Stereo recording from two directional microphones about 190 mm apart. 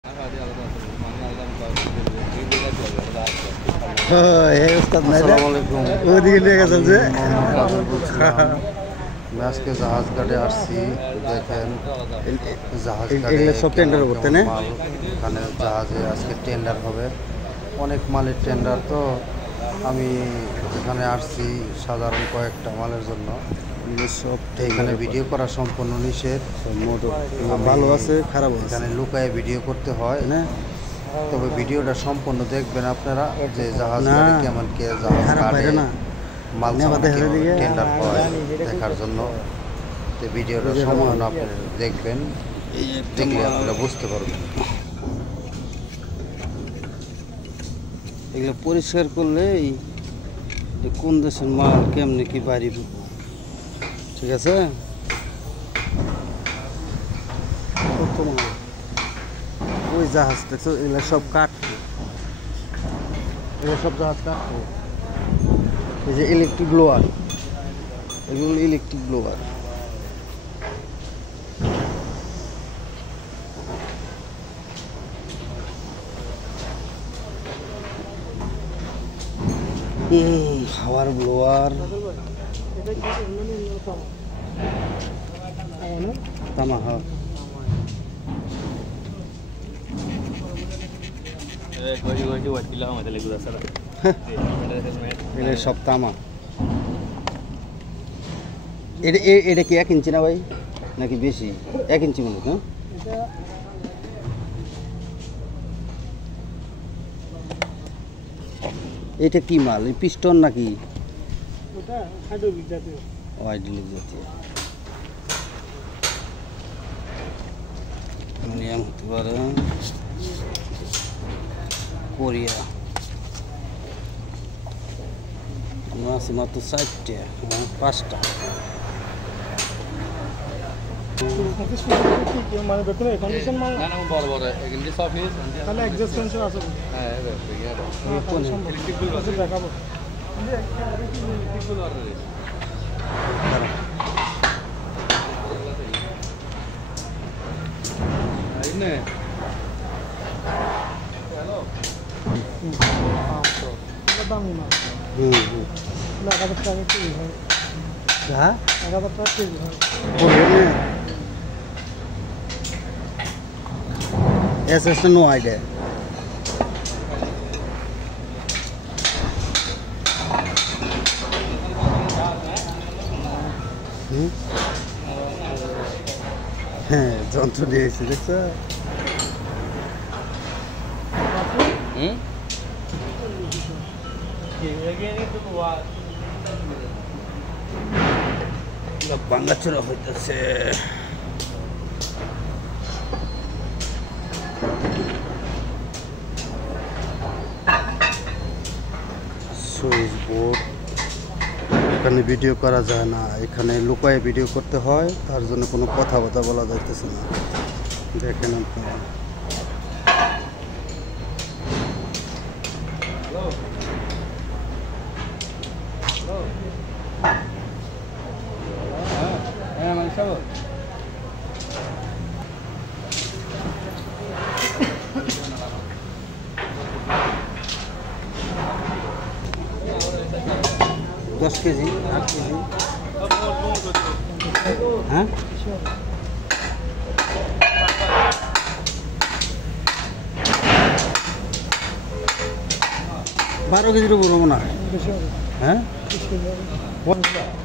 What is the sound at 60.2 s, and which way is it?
Speech, 80° left.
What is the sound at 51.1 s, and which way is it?
Speech, 65° left (ahead or behind).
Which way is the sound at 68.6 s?
50° left (ahead or behind).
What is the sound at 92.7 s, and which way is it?
Speech, 35° left (ahead or behind).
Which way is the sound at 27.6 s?
70° left (ahead or behind).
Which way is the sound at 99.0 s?
65° left (ahead or behind).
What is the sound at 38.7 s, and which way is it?
Speech, centre (ahead or behind).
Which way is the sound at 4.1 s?
70° left (ahead or behind).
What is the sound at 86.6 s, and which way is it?
A man's voice, 60° left (ahead or behind).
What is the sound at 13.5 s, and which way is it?
Speech, 60° left (ahead or behind).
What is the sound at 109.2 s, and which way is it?
Speech, 60° left (ahead or behind).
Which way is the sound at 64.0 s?
35° left (ahead or behind).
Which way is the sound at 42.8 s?
60° left (ahead or behind).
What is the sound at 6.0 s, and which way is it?
Speech, 85° left.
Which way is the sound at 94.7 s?
60° left (ahead or behind).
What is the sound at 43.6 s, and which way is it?
Speech, centre (ahead or behind).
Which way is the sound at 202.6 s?
85° left.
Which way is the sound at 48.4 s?
65° left (ahead or behind).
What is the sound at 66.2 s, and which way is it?
Speech, 45° left (ahead or behind).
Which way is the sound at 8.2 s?
90° left.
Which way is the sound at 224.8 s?
5° left (ahead or behind).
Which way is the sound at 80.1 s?
75° left (ahead or behind).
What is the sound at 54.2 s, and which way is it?
Speech, 65° left (ahead or behind).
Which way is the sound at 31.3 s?
Centre (ahead or behind).